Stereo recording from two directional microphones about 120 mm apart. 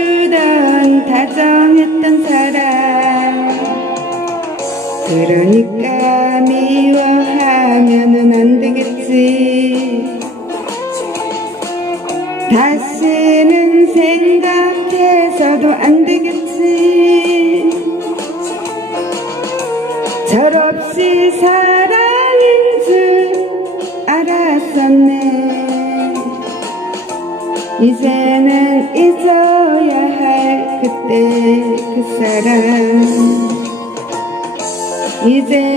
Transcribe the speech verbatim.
다정했던 사람 그러니까 미워하면은 안 되겠지. 다시는 생각해서도 안 되겠지. 철없이 사랑인 줄 알았었네. 이제는 잊어야 할 그때 그 사람 이제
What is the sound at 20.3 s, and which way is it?
Music, 65° right (ahead or behind).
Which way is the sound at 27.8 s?
65° right (ahead or behind).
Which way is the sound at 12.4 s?
70° right (ahead or behind).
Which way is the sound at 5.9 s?
80° right.